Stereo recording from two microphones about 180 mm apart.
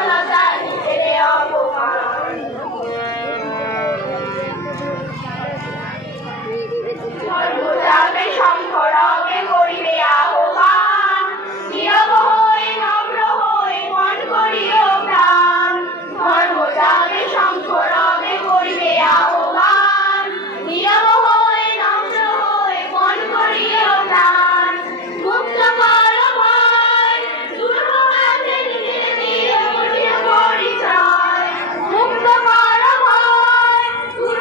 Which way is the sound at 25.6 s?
25° left (ahead or behind).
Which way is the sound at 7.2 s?
15° left (ahead or behind).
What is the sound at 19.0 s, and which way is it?
Child singing, 20° left (ahead or behind).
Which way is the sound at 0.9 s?
15° left (ahead or behind).